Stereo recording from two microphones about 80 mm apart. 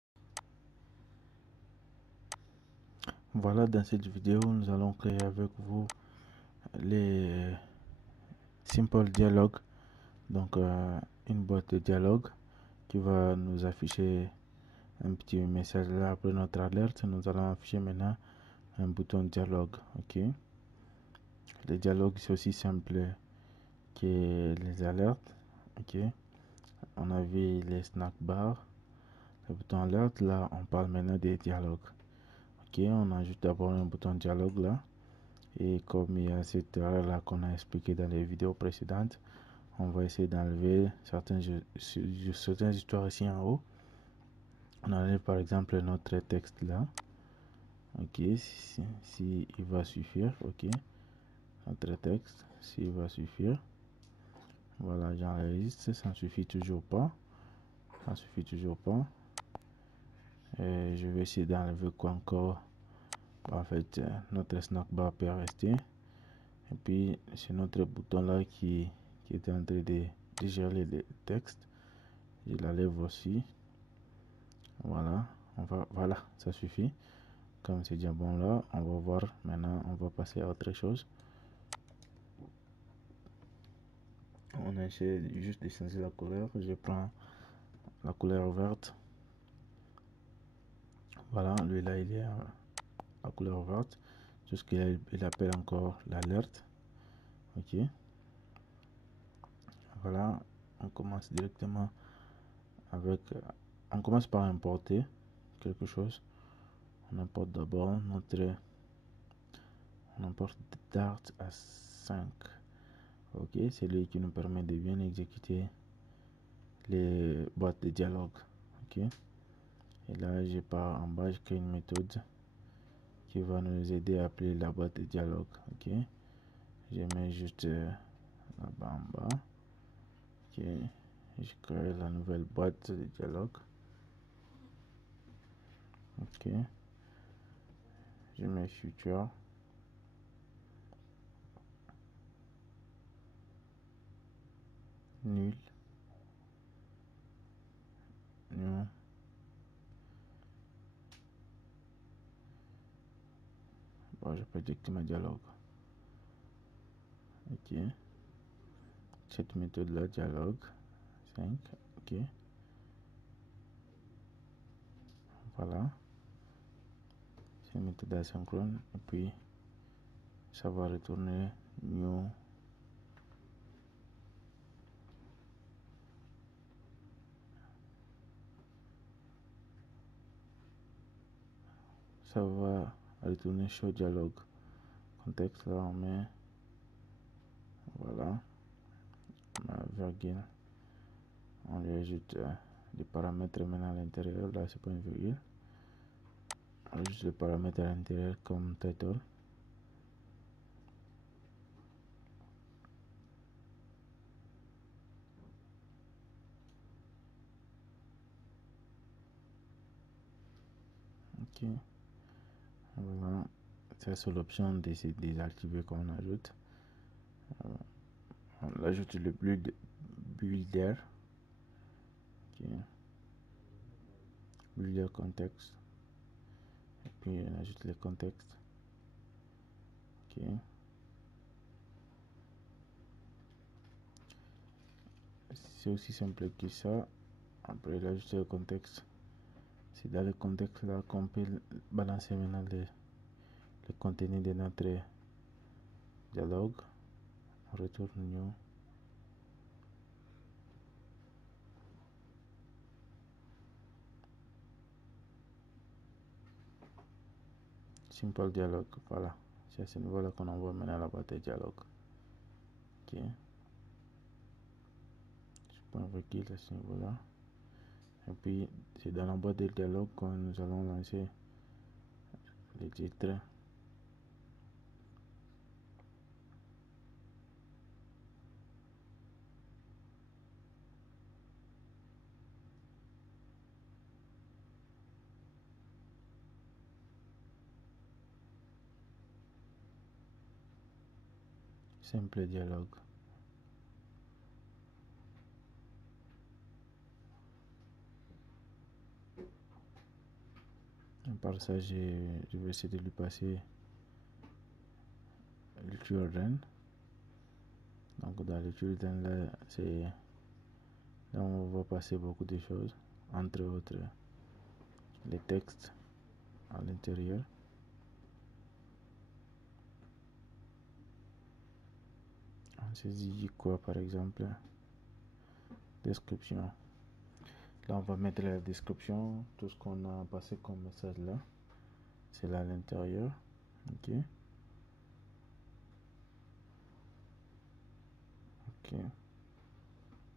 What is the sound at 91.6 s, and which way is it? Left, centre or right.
Speech, right.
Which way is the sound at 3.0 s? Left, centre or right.
Right.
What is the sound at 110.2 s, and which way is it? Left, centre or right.
Speech, right.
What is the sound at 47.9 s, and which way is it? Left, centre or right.
Speech, right.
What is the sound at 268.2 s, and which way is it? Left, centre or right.
Speech, right.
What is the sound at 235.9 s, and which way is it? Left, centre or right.
Speech, right.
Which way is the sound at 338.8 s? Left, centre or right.
Right.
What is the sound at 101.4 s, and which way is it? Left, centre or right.
Speech, right.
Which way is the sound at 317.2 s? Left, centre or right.
Right.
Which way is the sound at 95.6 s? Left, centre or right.
Right.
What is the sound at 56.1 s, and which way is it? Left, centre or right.
Speech, right.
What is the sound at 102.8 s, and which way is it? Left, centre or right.
Speech, right.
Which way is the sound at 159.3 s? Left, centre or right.
Right.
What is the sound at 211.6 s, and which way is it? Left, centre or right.
Speech, right.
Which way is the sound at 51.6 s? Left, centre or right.
Right.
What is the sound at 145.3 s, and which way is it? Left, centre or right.
Speech, right.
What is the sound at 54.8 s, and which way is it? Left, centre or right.
Speech, right.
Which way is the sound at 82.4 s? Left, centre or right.
Right.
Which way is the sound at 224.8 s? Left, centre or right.
Right.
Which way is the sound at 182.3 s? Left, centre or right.
Right.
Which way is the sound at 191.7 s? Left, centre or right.
Right.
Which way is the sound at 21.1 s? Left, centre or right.
Right.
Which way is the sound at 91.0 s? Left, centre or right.
Right.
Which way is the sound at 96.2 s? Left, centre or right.
Right.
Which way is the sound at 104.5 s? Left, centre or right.
Right.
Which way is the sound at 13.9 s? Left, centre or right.
Right.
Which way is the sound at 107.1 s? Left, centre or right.
Right.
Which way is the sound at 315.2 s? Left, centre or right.
Right.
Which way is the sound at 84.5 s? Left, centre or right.
Right.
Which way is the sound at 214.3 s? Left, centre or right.
Right.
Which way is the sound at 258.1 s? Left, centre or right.
Right.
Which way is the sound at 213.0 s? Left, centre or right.
Right.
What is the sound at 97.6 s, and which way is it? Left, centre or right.
Speech, right.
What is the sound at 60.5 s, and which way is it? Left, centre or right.
Speech, right.